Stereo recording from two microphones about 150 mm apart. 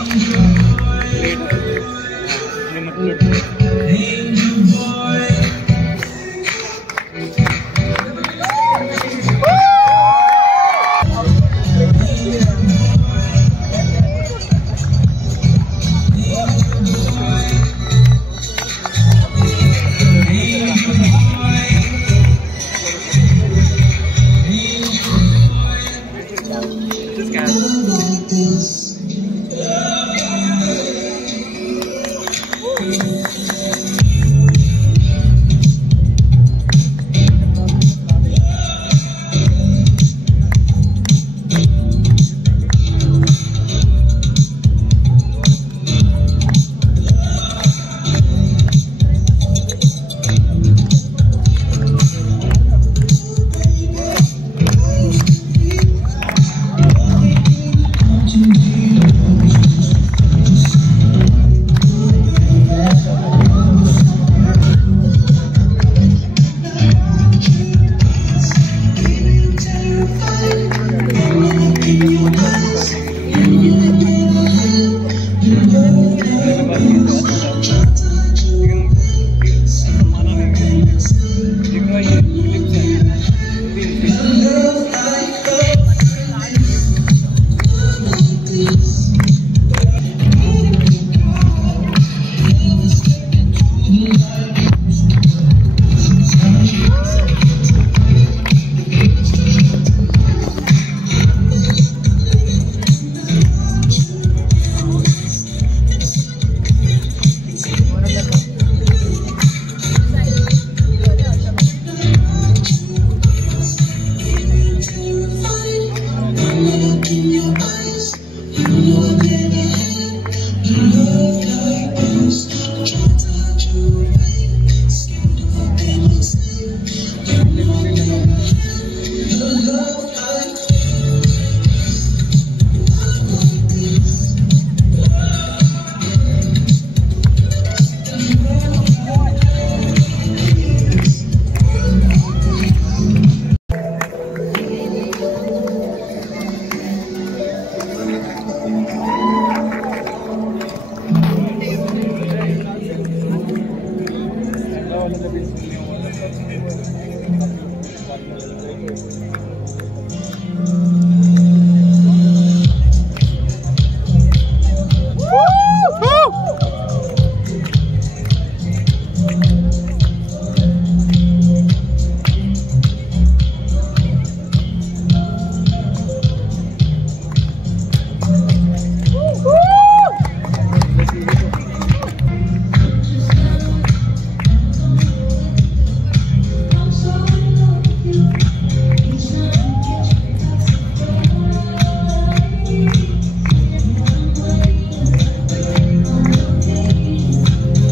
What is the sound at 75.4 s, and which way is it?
Music, 60° right (ahead or behind).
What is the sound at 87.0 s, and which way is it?
Music, 30° right (ahead or behind).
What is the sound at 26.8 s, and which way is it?
Music, 25° right (ahead or behind).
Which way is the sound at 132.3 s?
35° right (ahead or behind).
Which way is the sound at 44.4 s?
50° right (ahead or behind).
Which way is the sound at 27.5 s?
55° right (ahead or behind).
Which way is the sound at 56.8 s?
55° right (ahead or behind).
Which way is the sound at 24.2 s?
30° right (ahead or behind).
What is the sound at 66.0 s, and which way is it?
Music, 60° right (ahead or behind).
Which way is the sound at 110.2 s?
40° right (ahead or behind).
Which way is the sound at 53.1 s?
50° right (ahead or behind).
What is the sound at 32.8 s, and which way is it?
Music, 55° right (ahead or behind).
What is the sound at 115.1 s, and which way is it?
Music, 35° right (ahead or behind).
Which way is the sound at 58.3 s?
35° right (ahead or behind).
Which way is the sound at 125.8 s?
35° right (ahead or behind).